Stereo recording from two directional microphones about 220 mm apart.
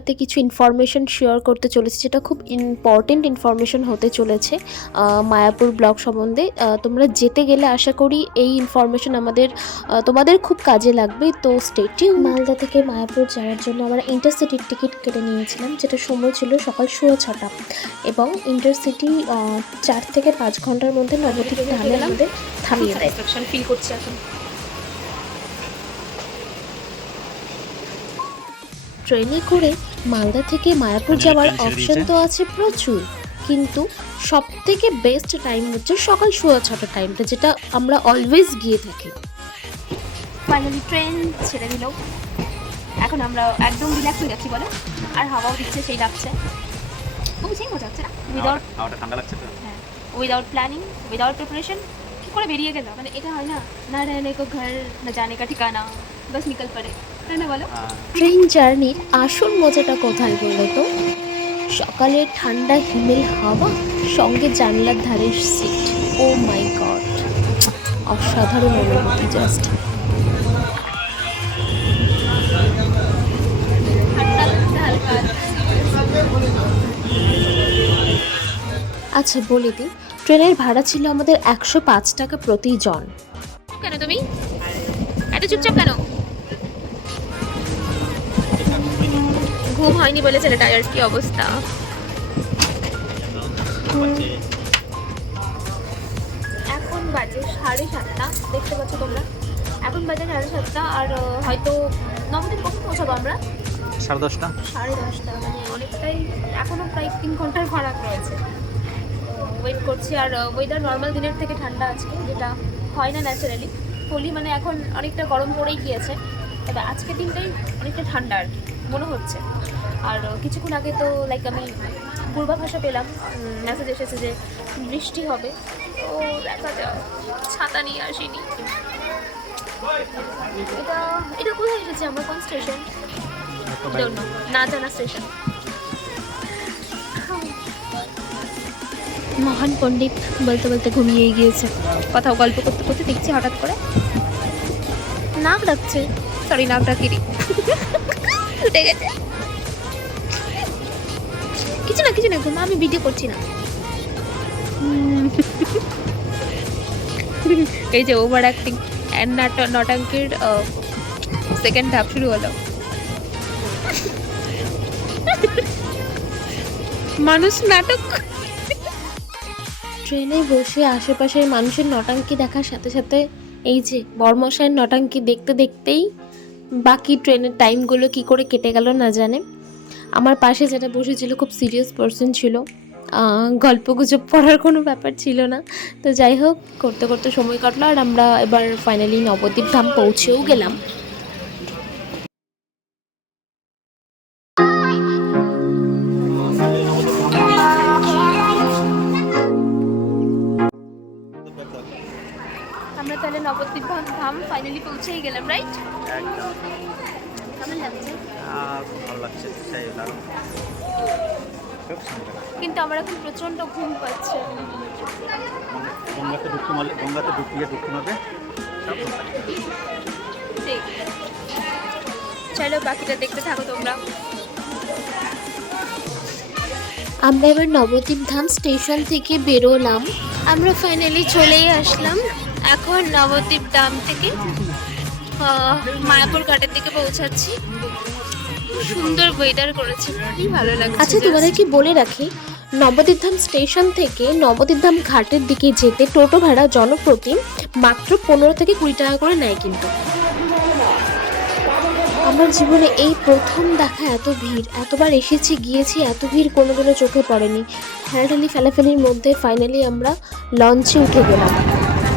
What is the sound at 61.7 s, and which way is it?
A woman's voice, 35° left (ahead or behind).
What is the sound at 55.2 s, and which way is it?
Speech, 10° left (ahead or behind).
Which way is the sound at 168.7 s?
Centre (ahead or behind).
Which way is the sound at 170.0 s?
35° left (ahead or behind).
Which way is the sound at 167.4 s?
Centre (ahead or behind).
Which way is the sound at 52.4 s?
5° left (ahead or behind).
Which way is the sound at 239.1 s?
Centre (ahead or behind).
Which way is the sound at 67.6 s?
35° left (ahead or behind).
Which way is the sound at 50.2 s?
5° left (ahead or behind).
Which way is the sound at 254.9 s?
35° left (ahead or behind).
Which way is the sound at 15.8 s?
30° left (ahead or behind).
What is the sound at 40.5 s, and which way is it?
Speech, 10° left (ahead or behind).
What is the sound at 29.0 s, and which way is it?
A woman's voice, 45° left (ahead or behind).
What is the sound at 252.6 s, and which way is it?
Speech, 35° left (ahead or behind).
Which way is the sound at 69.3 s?
35° left (ahead or behind).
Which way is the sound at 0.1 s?
40° left (ahead or behind).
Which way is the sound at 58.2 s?
35° left (ahead or behind).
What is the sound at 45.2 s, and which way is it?
Speech, 5° left (ahead or behind).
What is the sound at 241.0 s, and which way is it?
Speech, 40° left (ahead or behind).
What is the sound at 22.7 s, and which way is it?
A woman's voice, 35° left (ahead or behind).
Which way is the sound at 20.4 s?
35° left (ahead or behind).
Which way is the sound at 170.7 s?
40° left (ahead or behind).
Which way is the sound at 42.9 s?
10° left (ahead or behind).